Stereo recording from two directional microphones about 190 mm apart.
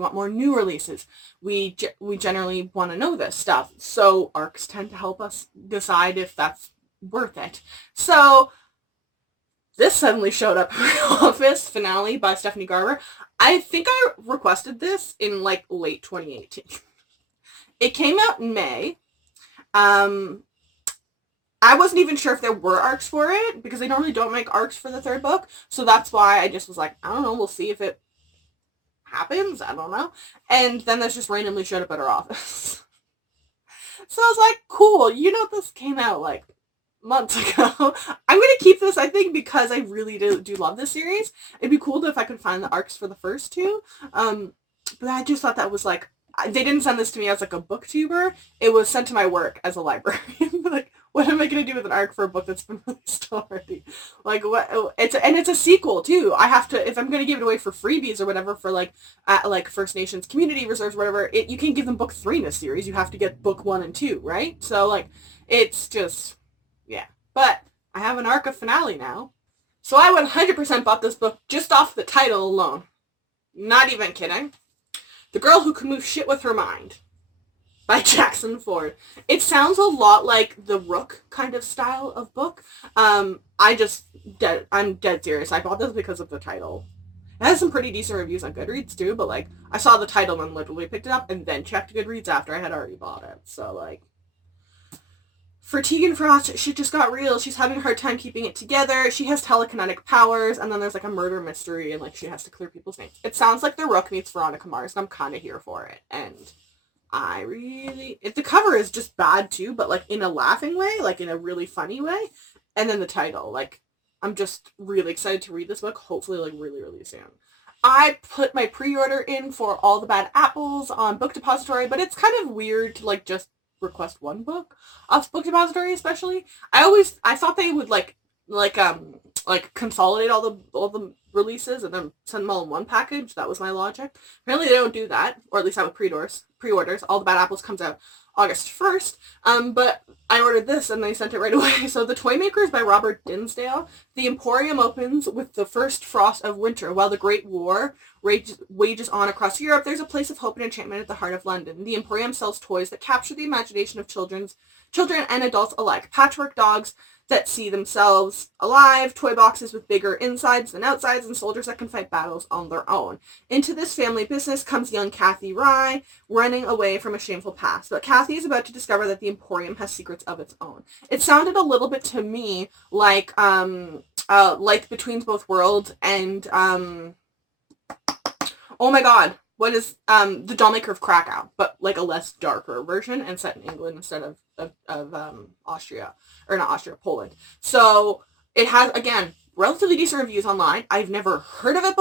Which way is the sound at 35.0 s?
15° right (ahead or behind).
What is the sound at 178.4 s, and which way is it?
Speech, 15° right (ahead or behind).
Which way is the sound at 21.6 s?
15° right (ahead or behind).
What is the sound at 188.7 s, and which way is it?
Speech, 15° right (ahead or behind).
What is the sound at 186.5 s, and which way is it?
Speech, 15° right (ahead or behind).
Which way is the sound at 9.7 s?
15° right (ahead or behind).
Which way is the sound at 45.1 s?
15° right (ahead or behind).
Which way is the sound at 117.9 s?
15° right (ahead or behind).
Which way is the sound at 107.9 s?
15° right (ahead or behind).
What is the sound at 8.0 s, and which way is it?
Speech, 15° right (ahead or behind).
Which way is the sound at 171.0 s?
15° right (ahead or behind).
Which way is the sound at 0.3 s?
20° right (ahead or behind).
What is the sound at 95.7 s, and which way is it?
Speech, 20° right (ahead or behind).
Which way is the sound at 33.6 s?
15° right (ahead or behind).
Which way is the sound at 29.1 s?
15° right (ahead or behind).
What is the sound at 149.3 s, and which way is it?
Speech, 15° right (ahead or behind).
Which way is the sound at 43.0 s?
15° right (ahead or behind).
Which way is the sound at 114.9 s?
15° right (ahead or behind).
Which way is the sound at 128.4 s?
15° right (ahead or behind).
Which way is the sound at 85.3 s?
15° right (ahead or behind).